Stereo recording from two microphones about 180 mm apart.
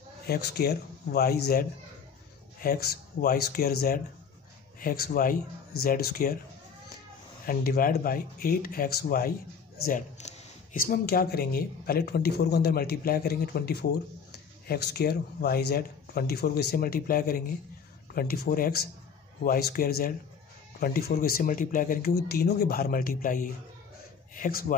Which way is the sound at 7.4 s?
50° left (ahead or behind).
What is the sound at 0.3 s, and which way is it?
Speech, 60° left (ahead or behind).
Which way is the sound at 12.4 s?
60° left (ahead or behind).